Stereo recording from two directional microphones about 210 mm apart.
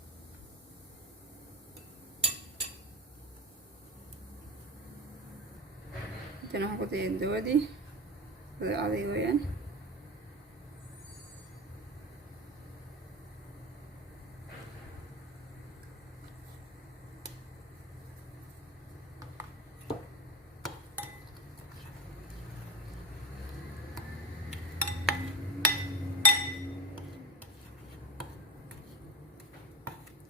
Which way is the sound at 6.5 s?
55° right (ahead or behind).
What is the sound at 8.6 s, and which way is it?
Speech, 55° right (ahead or behind).